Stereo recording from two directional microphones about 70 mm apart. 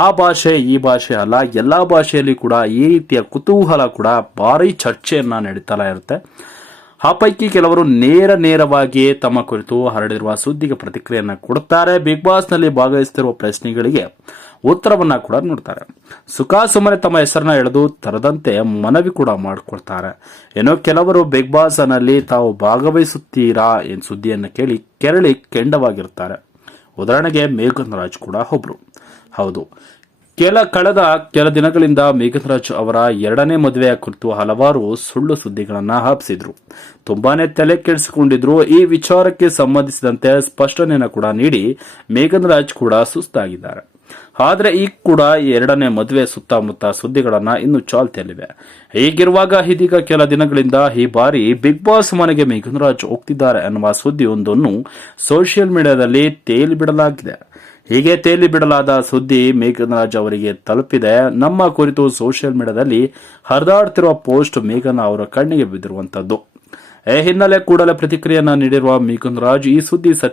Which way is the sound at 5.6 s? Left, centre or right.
Left.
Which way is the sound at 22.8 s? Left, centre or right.
Left.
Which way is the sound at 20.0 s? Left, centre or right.
Left.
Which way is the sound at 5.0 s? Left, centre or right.
Centre.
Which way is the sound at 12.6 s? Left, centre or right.
Left.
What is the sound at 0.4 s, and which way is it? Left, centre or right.
Speech, left.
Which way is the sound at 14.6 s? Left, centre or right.
Left.